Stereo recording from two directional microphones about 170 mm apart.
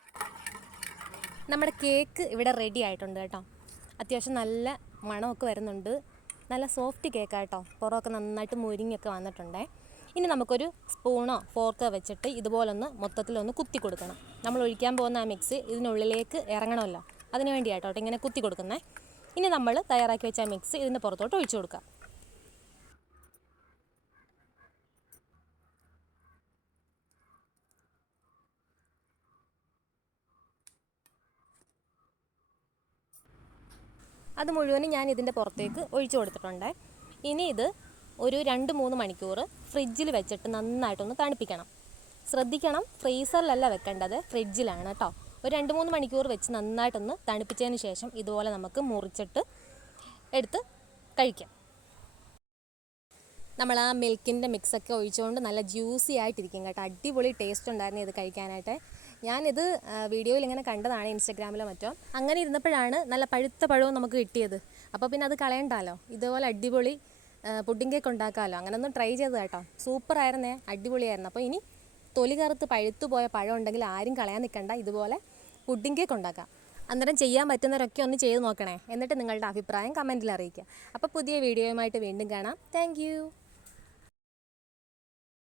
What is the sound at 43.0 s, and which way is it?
A woman's voice, 5° right (ahead or behind).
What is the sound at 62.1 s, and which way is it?
Speech, 25° right (ahead or behind).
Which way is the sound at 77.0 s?
35° right (ahead or behind).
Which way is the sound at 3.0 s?
5° right (ahead or behind).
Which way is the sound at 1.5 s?
25° right (ahead or behind).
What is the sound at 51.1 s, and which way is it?
A woman's voice, centre (ahead or behind).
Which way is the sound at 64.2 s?
25° right (ahead or behind).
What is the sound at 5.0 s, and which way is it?
Speech, 10° left (ahead or behind).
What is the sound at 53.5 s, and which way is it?
A woman's voice, 30° right (ahead or behind).